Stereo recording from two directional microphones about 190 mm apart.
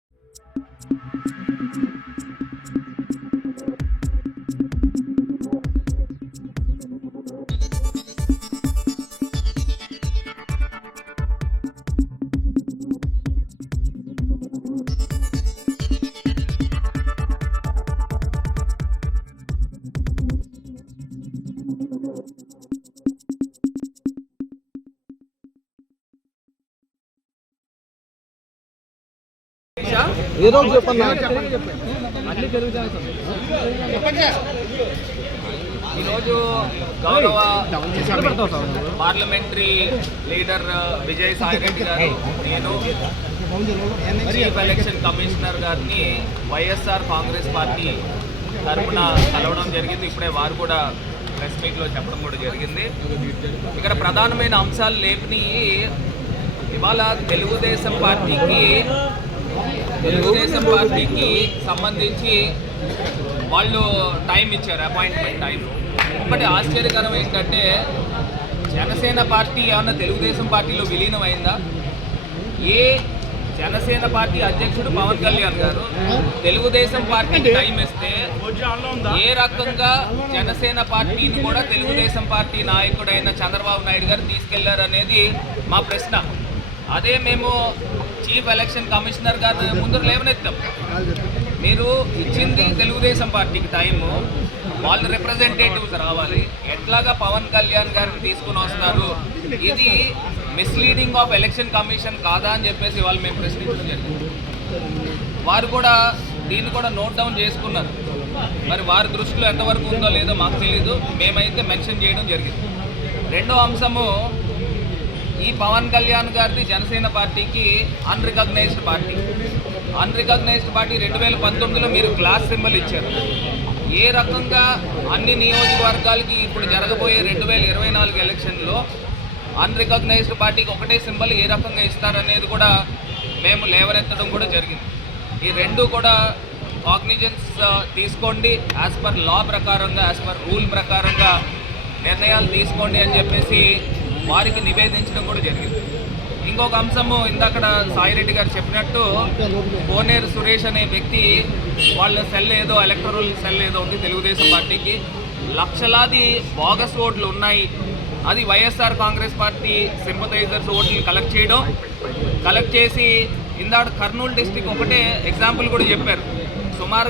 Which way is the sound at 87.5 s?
20° right (ahead or behind).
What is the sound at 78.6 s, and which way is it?
Speech, 5° right (ahead or behind).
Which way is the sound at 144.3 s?
15° right (ahead or behind).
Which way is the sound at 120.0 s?
20° right (ahead or behind).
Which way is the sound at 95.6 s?
15° right (ahead or behind).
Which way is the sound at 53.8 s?
15° right (ahead or behind).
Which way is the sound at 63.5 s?
25° right (ahead or behind).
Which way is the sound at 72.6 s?
15° right (ahead or behind).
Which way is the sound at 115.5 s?
15° right (ahead or behind).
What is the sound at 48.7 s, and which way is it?
Speech, 15° right (ahead or behind).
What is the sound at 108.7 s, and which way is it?
Speech, 25° right (ahead or behind).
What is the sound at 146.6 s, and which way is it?
Speech, 15° right (ahead or behind).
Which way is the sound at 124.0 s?
15° right (ahead or behind).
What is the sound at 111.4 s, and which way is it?
Speech, 20° right (ahead or behind).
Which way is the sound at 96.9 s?
15° right (ahead or behind).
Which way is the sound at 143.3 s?
15° right (ahead or behind).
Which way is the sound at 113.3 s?
15° right (ahead or behind).